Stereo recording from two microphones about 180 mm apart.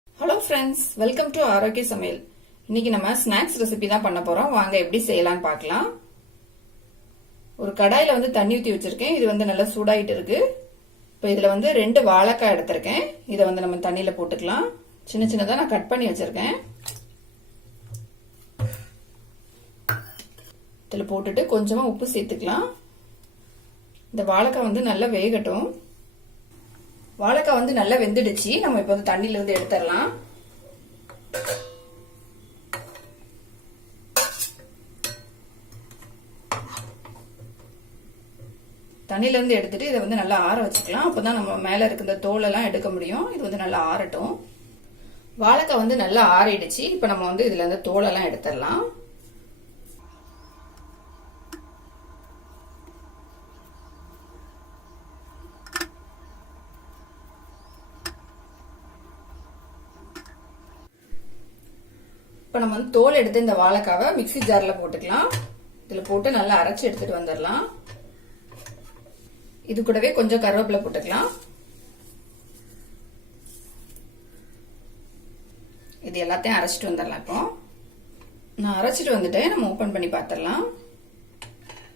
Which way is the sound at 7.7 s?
35° left (ahead or behind).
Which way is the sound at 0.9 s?
35° left (ahead or behind).